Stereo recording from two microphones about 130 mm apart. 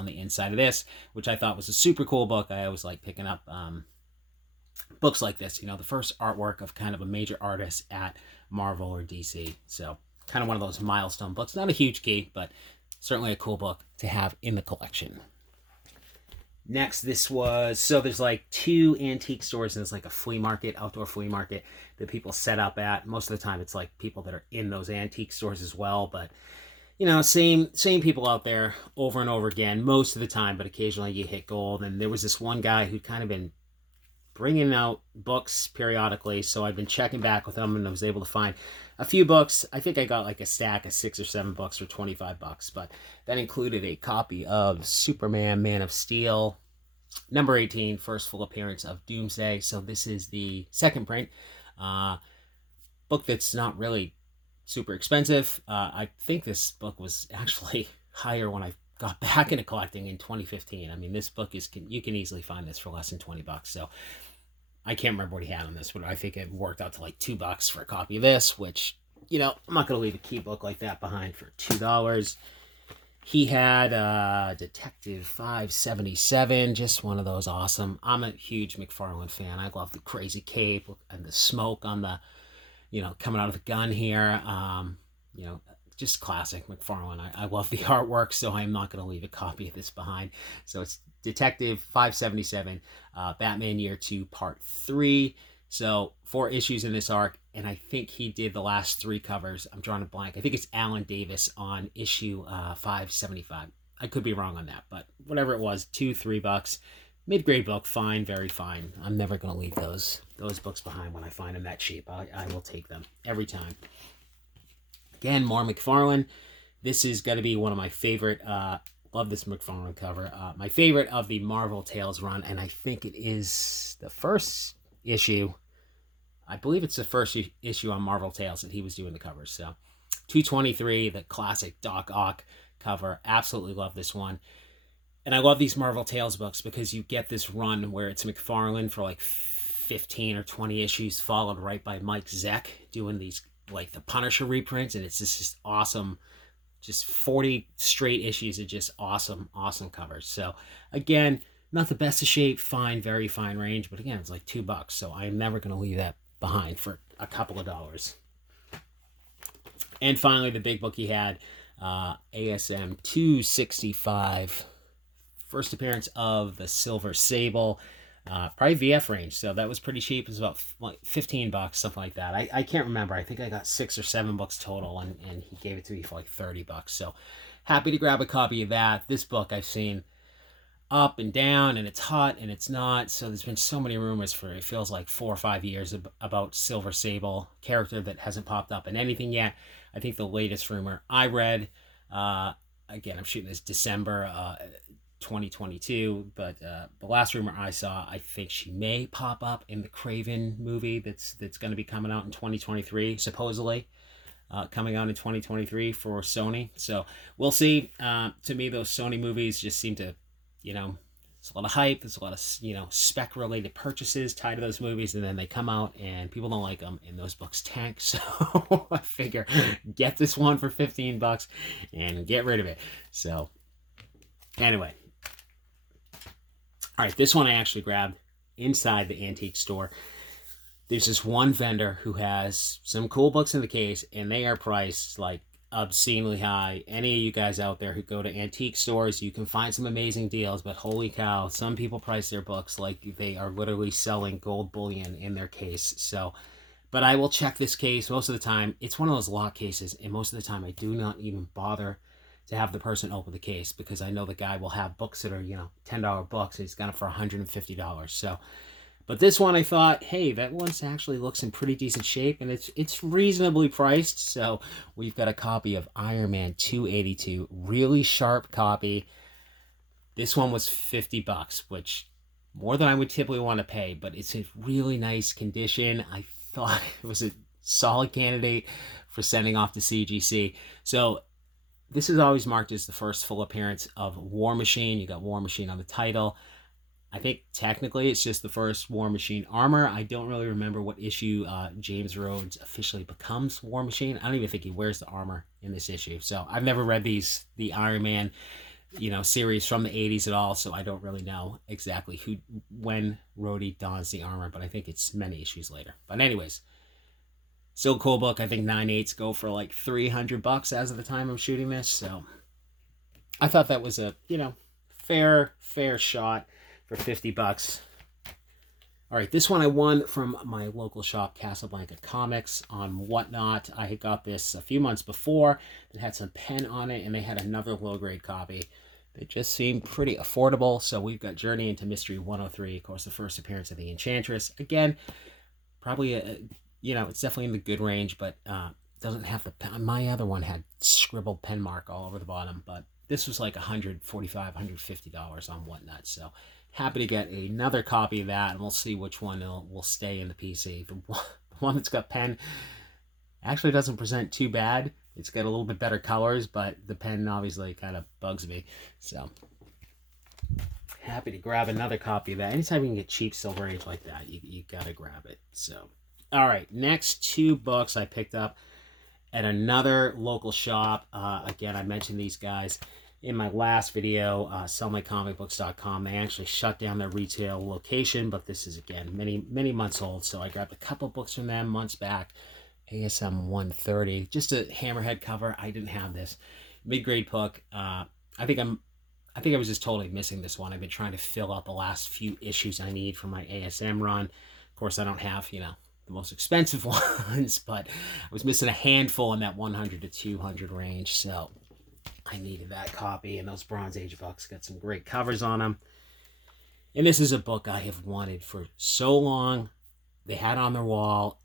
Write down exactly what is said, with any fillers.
on the inside of this, which I thought was a super cool book. I always like picking up um, books like this, you know, the first artwork of kind of a major artist at Marvel or D C. So kind of one of those milestone books. Not a huge key, but certainly a cool book to have in the collection. Next, this was, so there's like two antique stores, and it's like a flea market, outdoor flea market that people set up at. Most of the time it's like people that are in those antique stores as well, but you know, same same people out there over and over again most of the time, but occasionally you hit gold. And there was this one guy who'd kind of been bringing out books periodically, so I've been checking back with him, and I was able to find a few books. I think I got like a stack of six or seven books for twenty-five bucks, but that included a copy of Superman Man of Steel, number eighteen, first full appearance of Doomsday. So this is the second print. Uh, book that's not really super expensive. Uh, I think this book was actually higher when I got back into collecting in twenty fifteen. I mean, this book is, you can easily find this for less than twenty bucks. So I can't remember what he had on this, but I think it worked out to like two bucks for a copy of this, which, you know, I'm not going to leave a key book like that behind for two dollars. He had uh, Detective five seventy-seven, just one of those awesome. I'm a huge McFarlane fan. I love the crazy cape and the smoke on the, you know, coming out of the gun here. Um, you know, just classic McFarlane. I, I love the artwork, so I'm not going to leave a copy of this behind. So it's Detective five seventy-seven, uh, Batman Year two, Part three. So four issues in this arc, and I think he did the last three covers. I'm drawing a blank. I think it's Alan Davis on issue uh, five seventy-five. I could be wrong on that, but whatever it was, two, three bucks. Mid-grade book, fine, very fine. I'm never going to leave those those books behind when I find them that cheap. I, I will take them every time. Again, more McFarlane. This is going to be one of my favorite, uh, love this McFarlane cover, uh, my favorite of the Marvel Tales run, and I think it is the first issue. I believe it's the first issue on Marvel Tales that he was doing the covers. So, two twenty-three, the classic Doc Ock cover. Absolutely love this one. And I love these Marvel Tales books because you get this run where it's McFarlane for like fifteen or twenty issues, followed right by Mike Zeck doing these, like the Punisher reprints, and it's just, just awesome. Just forty straight issues of just awesome, awesome covers. So, again, not the best of shape, fine, very fine range, but again, it's like two bucks, so I'm never going to leave that behind for a couple of dollars. And finally, the big book he had, uh, A S M two sixty-five, first appearance of the Silver Sable, uh, probably V F range, so that was pretty cheap. It was about like fifteen bucks, something like that. I, I can't remember. I think I got six or seven books total, and, and he gave it to me for like thirty bucks, so happy to grab a copy of that. This book I've seen up and down, and it's hot and it's not, so there's been so many rumors for it feels like four or five years about Silver Sable, character that hasn't popped up in anything yet. I think the latest rumor I read, uh, again, I'm shooting this December uh, twenty twenty-two, but uh, the last rumor I saw, I think she may pop up in the Kraven movie that's that's going to be coming out in twenty twenty-three, supposedly. Uh, coming out in twenty twenty-three for Sony, so we'll see. Uh, to me, those Sony movies just seem to, you know, there's a lot of hype, there's a lot of, you know, spec-related purchases tied to those movies, and then they come out and people don't like them, and those books tank. So I figure get this one for fifteen bucks and get rid of it. So Anyway. All right, this one I actually grabbed inside the antique store. There's this one vendor who has some cool books in the case, and they are priced like obscenely high. Any of you guys out there who go to antique stores, you can find some amazing deals, but holy cow, some people price their books like they are literally selling gold bullion in their case. So, but I will check this case most of the time. It's one of those lock cases, and most of the time I do not even bother to have the person open the case because I know the guy will have books that are, you know, ten dollar books. He's got them for one hundred fifty dollars. So, but this one I thought, hey, that one actually looks in pretty decent shape, and it's it's reasonably priced. So we've got a copy of Iron Man two eighty-two, really sharp copy. This one was fifty bucks, which more than I would typically want to pay, but it's in really nice condition. I thought it was a solid candidate for sending off to C G C. So this is always marked as the first full appearance of War Machine. You got War Machine on the title. I think technically it's just the first War Machine armor. I don't really remember what issue uh, James Rhodes officially becomes War Machine. I don't even think he wears the armor in this issue. So I've never read these, the Iron Man, you know, series from the eighties at all. So I don't really know exactly who, when Rhodey dons the armor, but I think it's many issues later. But anyways, still a cool book. I think nine eighths go for like three hundred bucks as of the time I'm shooting this. So I thought that was a, you know, fair, fair shot for fifty bucks. All right, this one I won from my local shop, Casablanca Comics, on Whatnot. I had got this a few months before. It had some pen on it, and they had another low-grade copy. It just seemed pretty affordable. So we've got Journey into Mystery one oh three, of course, the first appearance of the Enchantress. Again, probably, a, you know, it's definitely in the good range, but uh, doesn't have the pen. My other one had scribbled pen mark all over the bottom, but this was like one hundred forty-five dollars, one hundred fifty dollars on Whatnot. So happy to get another copy of that, and we'll see which one will, will stay in the P C. The one, the one that's got pen actually doesn't present too bad. It's got a little bit better colors, but the pen obviously kind of bugs me. So happy to grab another copy of that. Anytime you can get cheap Silver Age like that, you, you got to grab it. So, all right, next two books I picked up at another local shop. Uh, again, I mentioned these guys in my last video, uh, sell my comic books dot com. They actually shut down their retail location, but this is, again, many, many months old. So I grabbed a couple books from them months back. A S M one thirty, just a Hammerhead cover. I didn't have this. Mid-grade book. Uh, I think I'm, I think I was just totally missing this one. I've been trying to fill out the last few issues I need for my A S M run. Of course, I don't have, you know, the most expensive ones, but I was missing a handful in that one hundred to two hundred range. So I needed that copy, and those Bronze Age books got some great covers on them. And this is a book I have wanted for so long. They had on their wall.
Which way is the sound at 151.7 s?
65° right (ahead or behind).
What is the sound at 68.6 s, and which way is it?
Speech, 45° right (ahead or behind).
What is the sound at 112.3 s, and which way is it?
Speech, 25° right (ahead or behind).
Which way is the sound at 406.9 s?
45° right (ahead or behind).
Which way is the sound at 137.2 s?
50° right (ahead or behind).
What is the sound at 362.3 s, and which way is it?
Speech, 30° right (ahead or behind).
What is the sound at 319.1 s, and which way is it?
Speech, 50° right (ahead or behind).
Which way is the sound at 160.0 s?
45° right (ahead or behind).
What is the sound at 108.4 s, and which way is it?
Speech, 45° right (ahead or behind).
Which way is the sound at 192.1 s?
45° right (ahead or behind).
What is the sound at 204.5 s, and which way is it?
Speech, 55° right (ahead or behind).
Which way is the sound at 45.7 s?
25° right (ahead or behind).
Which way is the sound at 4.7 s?
25° right (ahead or behind).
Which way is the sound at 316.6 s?
5° right (ahead or behind).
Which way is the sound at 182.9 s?
45° right (ahead or behind).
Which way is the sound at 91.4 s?
30° right (ahead or behind).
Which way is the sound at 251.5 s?
30° right (ahead or behind).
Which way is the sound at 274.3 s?
50° right (ahead or behind).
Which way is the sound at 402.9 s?
20° right (ahead or behind).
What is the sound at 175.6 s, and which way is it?
Speech, 25° right (ahead or behind).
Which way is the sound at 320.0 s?
30° right (ahead or behind).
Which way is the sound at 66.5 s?
80° right.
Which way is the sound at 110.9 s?
25° right (ahead or behind).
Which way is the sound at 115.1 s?
30° right (ahead or behind).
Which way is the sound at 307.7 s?
50° right (ahead or behind).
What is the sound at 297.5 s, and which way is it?
Speech, 45° right (ahead or behind).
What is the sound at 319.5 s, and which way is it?
Speech, 30° right (ahead or behind).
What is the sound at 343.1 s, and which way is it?
Speech, 55° right (ahead or behind).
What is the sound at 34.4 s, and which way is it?
Speech, 30° right (ahead or behind).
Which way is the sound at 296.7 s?
50° right (ahead or behind).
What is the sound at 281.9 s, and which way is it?
Speech, 40° right (ahead or behind).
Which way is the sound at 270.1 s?
40° right (ahead or behind).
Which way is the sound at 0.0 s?
45° right (ahead or behind).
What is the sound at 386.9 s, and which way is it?
Speech, 45° right (ahead or behind).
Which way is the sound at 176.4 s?
45° right (ahead or behind).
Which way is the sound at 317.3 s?
25° right (ahead or behind).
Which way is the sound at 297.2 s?
65° right (ahead or behind).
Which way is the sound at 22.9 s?
25° right (ahead or behind).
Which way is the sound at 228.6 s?
40° right (ahead or behind).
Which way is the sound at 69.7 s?
25° right (ahead or behind).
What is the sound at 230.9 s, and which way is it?
Speech, 40° right (ahead or behind).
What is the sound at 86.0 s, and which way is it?
Speech, 40° right (ahead or behind).